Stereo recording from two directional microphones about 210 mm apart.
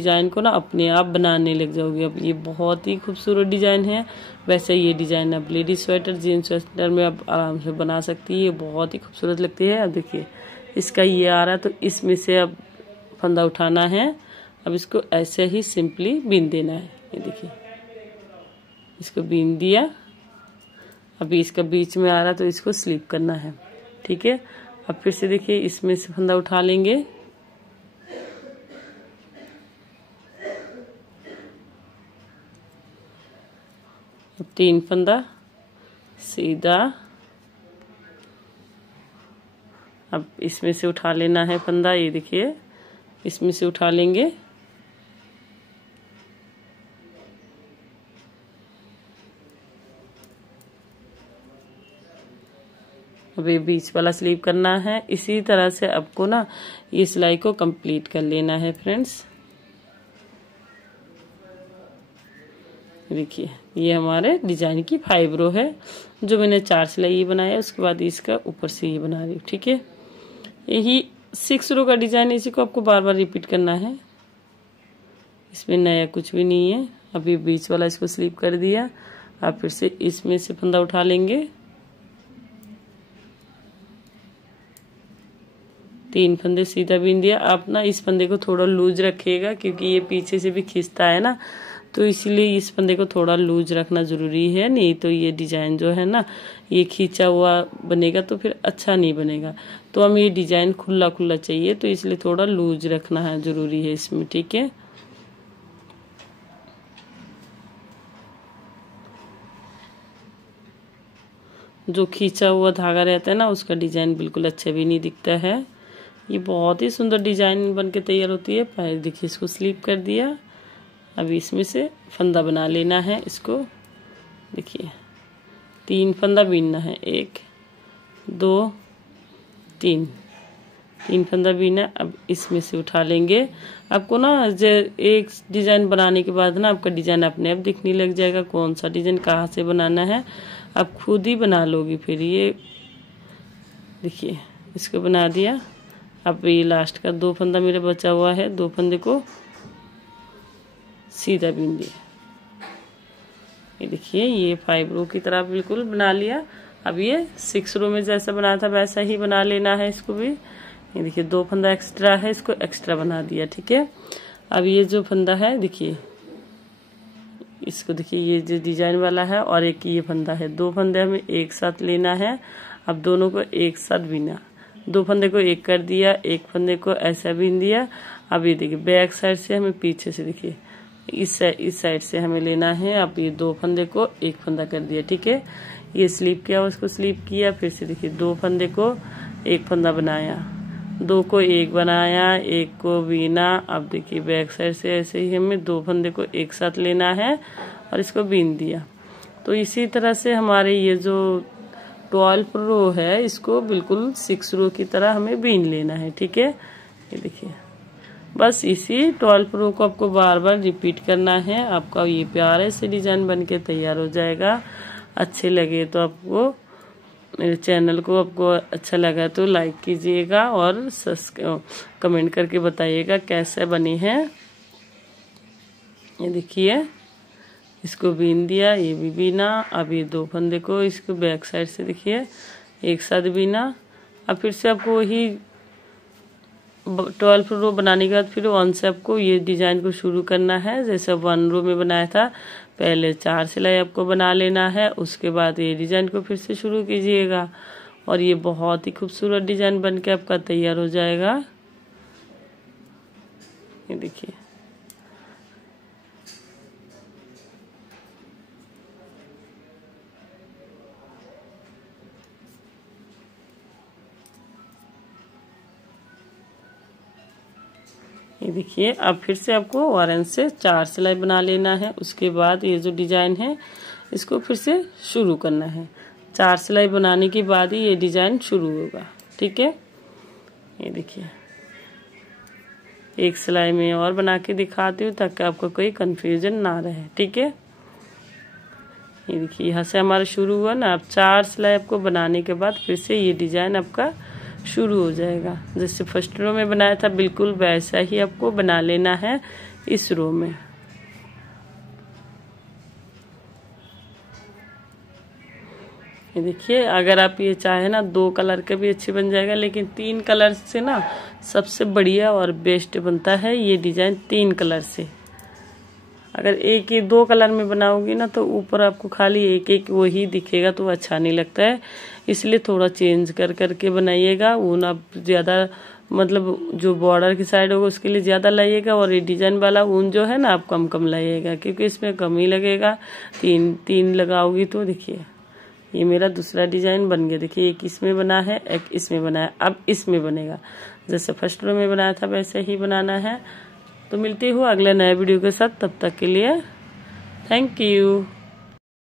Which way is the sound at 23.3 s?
10° left (ahead or behind).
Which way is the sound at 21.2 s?
25° left (ahead or behind).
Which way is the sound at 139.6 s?
25° left (ahead or behind).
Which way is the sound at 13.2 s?
20° left (ahead or behind).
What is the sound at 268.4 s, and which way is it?
Speech, 10° left (ahead or behind).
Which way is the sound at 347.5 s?
5° right (ahead or behind).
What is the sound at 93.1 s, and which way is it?
Speech, 30° left (ahead or behind).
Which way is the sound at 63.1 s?
25° left (ahead or behind).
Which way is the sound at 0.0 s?
20° left (ahead or behind).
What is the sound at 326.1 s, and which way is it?
A man's voice, 10° left (ahead or behind).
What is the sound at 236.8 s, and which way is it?
Speech, 5° left (ahead or behind).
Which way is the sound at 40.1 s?
10° left (ahead or behind).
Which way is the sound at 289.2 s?
5° left (ahead or behind).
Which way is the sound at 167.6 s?
20° left (ahead or behind).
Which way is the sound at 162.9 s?
10° left (ahead or behind).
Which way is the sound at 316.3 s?
10° left (ahead or behind).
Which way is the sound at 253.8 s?
5° left (ahead or behind).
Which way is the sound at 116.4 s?
30° left (ahead or behind).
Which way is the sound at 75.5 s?
25° left (ahead or behind).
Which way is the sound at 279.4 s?
20° left (ahead or behind).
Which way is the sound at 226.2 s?
5° left (ahead or behind).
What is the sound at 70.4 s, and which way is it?
Speech, 20° left (ahead or behind).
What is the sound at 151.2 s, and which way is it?
Speech, 30° left (ahead or behind).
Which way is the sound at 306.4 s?
5° left (ahead or behind).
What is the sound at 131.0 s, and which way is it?
Speech, 25° left (ahead or behind).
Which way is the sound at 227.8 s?
5° left (ahead or behind).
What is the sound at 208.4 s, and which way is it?
Speech, 10° left (ahead or behind).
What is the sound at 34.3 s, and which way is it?
A woman's voice, 25° left (ahead or behind).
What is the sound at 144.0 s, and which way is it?
Speech, 30° left (ahead or behind).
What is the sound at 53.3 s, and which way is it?
A woman's voice, 15° left (ahead or behind).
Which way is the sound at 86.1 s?
25° left (ahead or behind).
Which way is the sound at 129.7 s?
25° left (ahead or behind).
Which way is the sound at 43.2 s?
25° left (ahead or behind).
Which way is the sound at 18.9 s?
25° left (ahead or behind).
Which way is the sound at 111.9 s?
30° left (ahead or behind).